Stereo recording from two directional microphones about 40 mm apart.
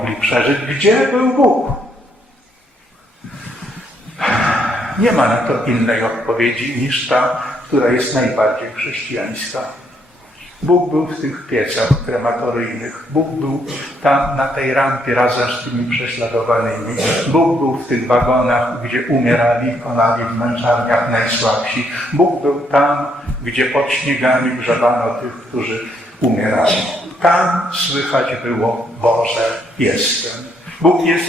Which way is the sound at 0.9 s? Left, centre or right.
Centre.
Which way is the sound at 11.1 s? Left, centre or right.
Centre.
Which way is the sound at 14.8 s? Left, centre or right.
Centre.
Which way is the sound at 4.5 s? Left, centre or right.
Centre.